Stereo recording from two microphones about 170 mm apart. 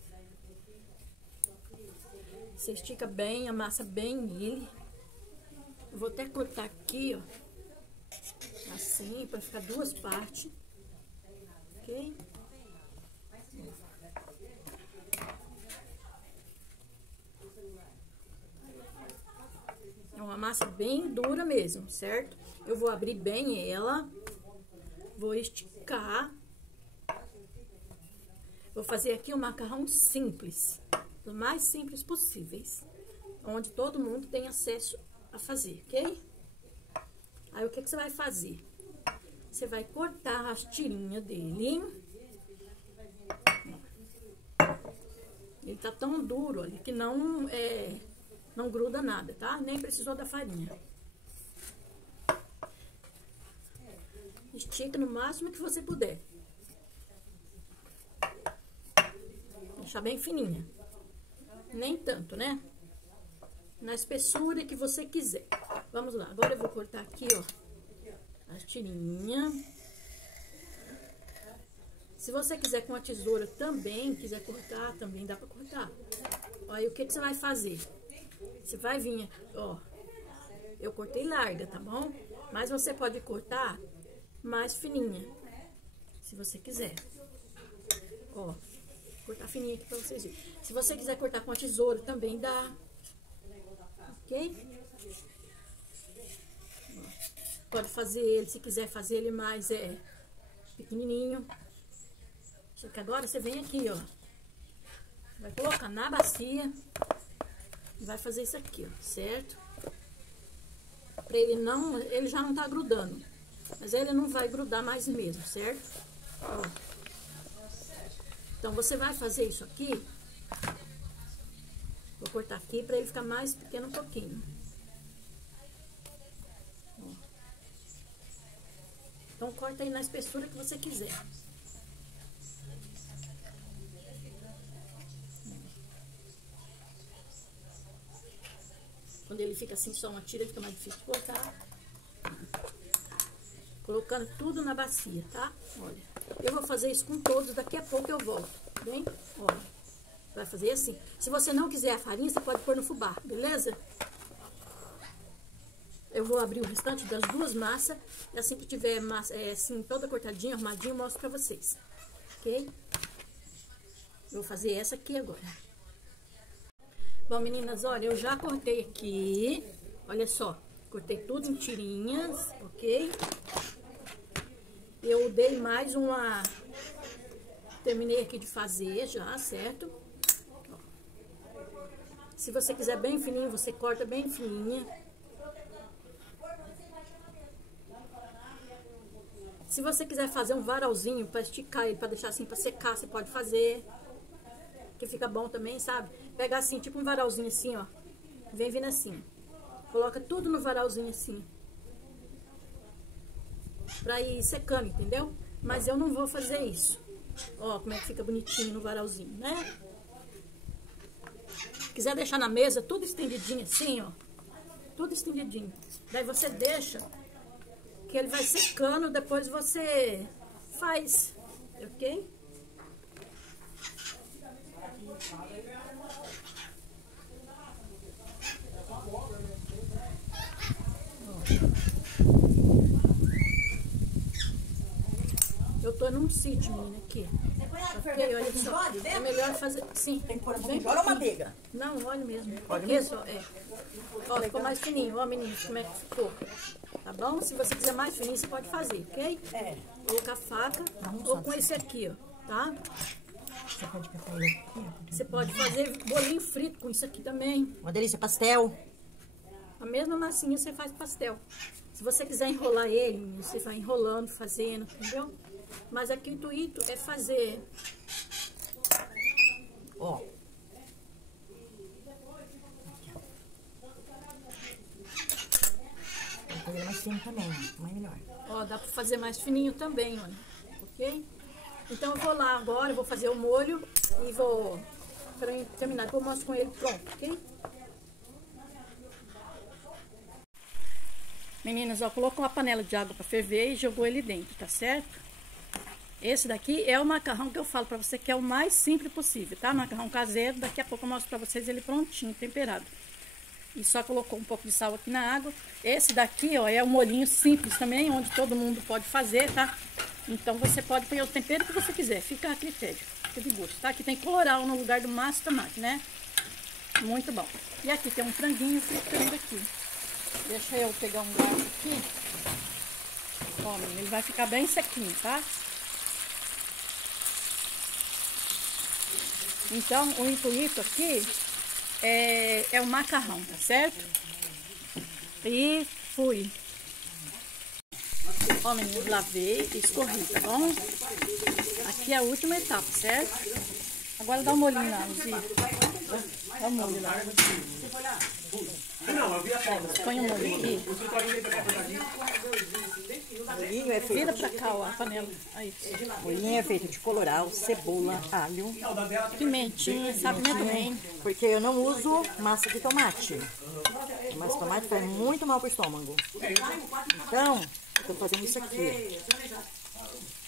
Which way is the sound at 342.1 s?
Centre (ahead or behind).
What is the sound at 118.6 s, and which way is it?
A woman's voice, 20° left (ahead or behind).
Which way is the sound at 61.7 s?
15° left (ahead or behind).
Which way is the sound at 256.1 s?
15° left (ahead or behind).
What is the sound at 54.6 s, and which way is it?
A woman's voice, 15° left (ahead or behind).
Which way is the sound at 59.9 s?
15° left (ahead or behind).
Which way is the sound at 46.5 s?
15° left (ahead or behind).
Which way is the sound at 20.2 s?
5° left (ahead or behind).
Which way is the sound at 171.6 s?
10° left (ahead or behind).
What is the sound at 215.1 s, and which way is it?
A woman's voice, 15° left (ahead or behind).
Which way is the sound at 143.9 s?
15° left (ahead or behind).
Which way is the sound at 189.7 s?
10° left (ahead or behind).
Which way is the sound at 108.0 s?
20° left (ahead or behind).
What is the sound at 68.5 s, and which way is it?
A woman's voice, 15° left (ahead or behind).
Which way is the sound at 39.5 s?
15° left (ahead or behind).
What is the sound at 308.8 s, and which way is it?
Stir, centre (ahead or behind).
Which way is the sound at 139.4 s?
25° left (ahead or behind).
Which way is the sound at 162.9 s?
25° left (ahead or behind).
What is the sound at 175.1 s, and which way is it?
A woman's voice, 15° left (ahead or behind).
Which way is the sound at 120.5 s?
15° right (ahead or behind).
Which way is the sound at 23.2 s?
15° left (ahead or behind).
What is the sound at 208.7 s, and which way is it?
A woman's voice, 15° left (ahead or behind).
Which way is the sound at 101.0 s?
15° left (ahead or behind).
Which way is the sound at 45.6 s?
20° left (ahead or behind).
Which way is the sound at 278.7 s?
5° left (ahead or behind).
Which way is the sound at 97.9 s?
20° left (ahead or behind).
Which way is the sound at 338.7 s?
Centre (ahead or behind).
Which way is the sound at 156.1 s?
20° left (ahead or behind).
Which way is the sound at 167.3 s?
15° left (ahead or behind).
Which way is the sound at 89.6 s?
20° left (ahead or behind).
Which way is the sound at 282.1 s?
15° left (ahead or behind).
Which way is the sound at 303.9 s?
10° right (ahead or behind).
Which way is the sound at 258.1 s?
35° right (ahead or behind).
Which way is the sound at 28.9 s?
10° left (ahead or behind).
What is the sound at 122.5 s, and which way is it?
A woman's voice, 15° left (ahead or behind).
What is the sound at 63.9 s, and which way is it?
A woman's voice, 20° left (ahead or behind).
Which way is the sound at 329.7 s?
20° right (ahead or behind).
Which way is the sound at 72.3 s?
15° left (ahead or behind).